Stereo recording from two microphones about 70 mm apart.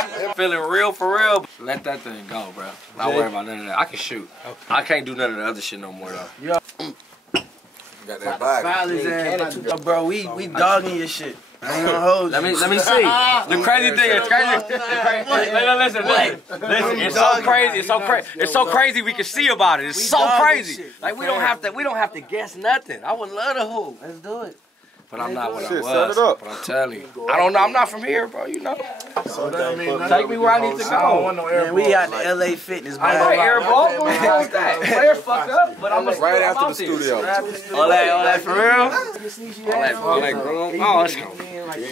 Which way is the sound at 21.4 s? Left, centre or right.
Centre.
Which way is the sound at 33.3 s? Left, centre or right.
Centre.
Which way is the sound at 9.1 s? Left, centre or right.
Left.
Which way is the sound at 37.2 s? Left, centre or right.
Centre.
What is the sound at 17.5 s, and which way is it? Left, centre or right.
A man's voice, left.